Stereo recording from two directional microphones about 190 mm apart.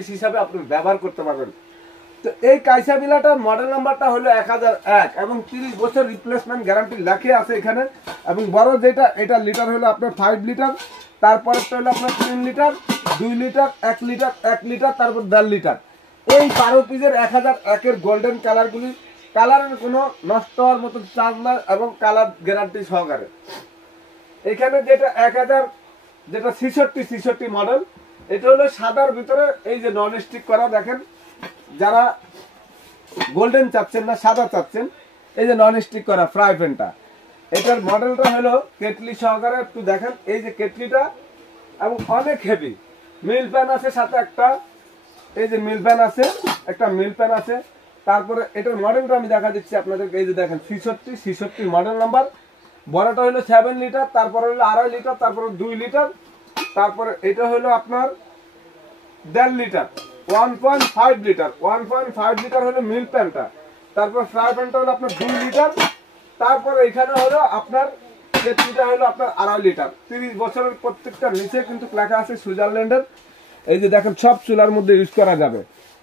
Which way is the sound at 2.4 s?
15° left (ahead or behind).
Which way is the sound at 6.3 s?
15° left (ahead or behind).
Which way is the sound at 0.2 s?
15° left (ahead or behind).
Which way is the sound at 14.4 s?
25° left (ahead or behind).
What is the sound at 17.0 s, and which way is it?
Speech, 25° left (ahead or behind).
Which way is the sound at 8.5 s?
20° left (ahead or behind).